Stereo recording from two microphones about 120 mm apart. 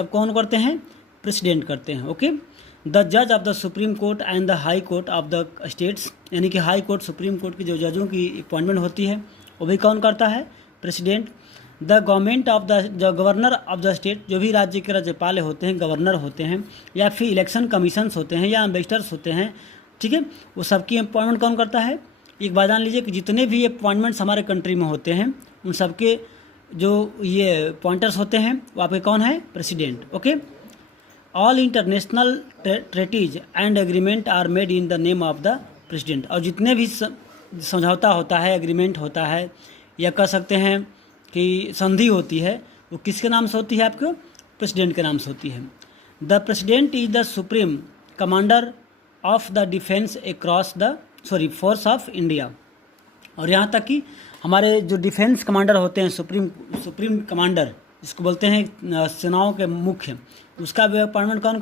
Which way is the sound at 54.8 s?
30° left (ahead or behind).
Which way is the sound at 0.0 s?
55° left (ahead or behind).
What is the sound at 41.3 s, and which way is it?
Speech, 70° left (ahead or behind).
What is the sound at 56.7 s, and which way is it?
Speech, 80° left.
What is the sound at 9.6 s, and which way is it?
A man's voice, 60° left (ahead or behind).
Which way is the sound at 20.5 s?
75° left (ahead or behind).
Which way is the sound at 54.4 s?
50° left (ahead or behind).